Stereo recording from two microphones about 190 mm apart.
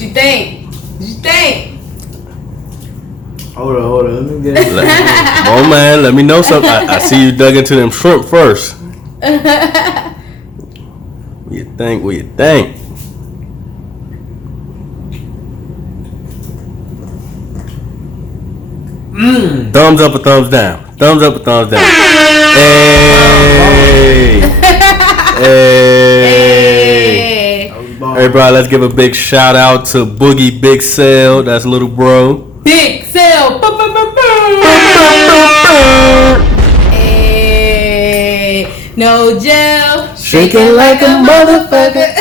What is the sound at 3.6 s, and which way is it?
A man's voice, 5° right (ahead or behind).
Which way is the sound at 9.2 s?
25° left (ahead or behind).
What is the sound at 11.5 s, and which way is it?
Speech, 5° right (ahead or behind).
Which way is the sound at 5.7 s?
10° right (ahead or behind).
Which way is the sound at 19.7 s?
10° right (ahead or behind).